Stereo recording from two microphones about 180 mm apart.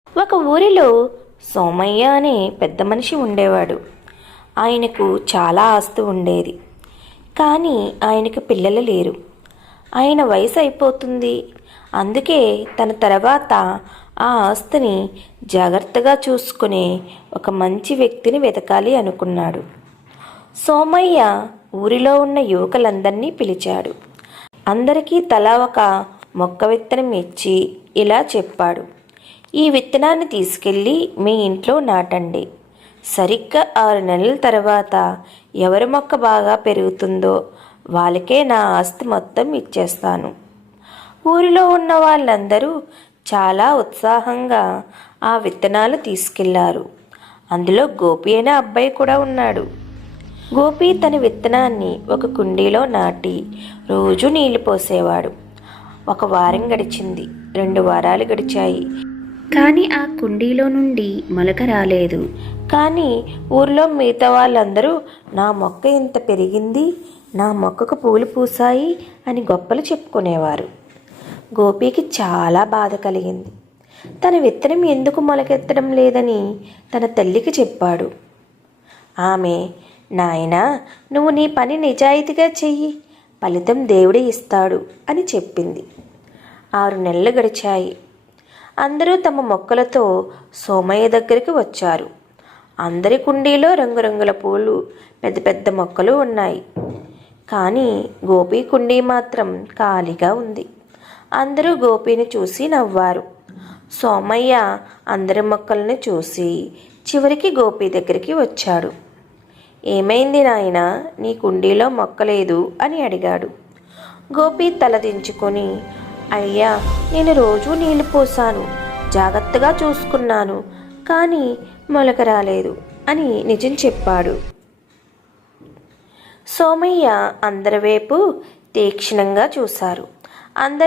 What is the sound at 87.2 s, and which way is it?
A woman's voice, centre (ahead or behind).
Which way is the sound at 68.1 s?
Centre (ahead or behind).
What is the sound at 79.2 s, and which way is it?
A woman's voice, centre (ahead or behind).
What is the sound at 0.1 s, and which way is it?
A woman's voice, centre (ahead or behind).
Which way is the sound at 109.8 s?
5° left (ahead or behind).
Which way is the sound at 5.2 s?
Centre (ahead or behind).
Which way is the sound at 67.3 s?
15° left (ahead or behind).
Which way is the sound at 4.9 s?
20° left (ahead or behind).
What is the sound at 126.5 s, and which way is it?
A woman's voice, centre (ahead or behind).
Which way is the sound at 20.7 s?
5° right (ahead or behind).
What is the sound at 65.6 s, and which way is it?
A woman's voice, 40° left (ahead or behind).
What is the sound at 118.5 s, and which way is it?
Speech, 15° left (ahead or behind).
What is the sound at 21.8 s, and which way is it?
A woman's voice, centre (ahead or behind).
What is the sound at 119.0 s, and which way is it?
Speech, centre (ahead or behind).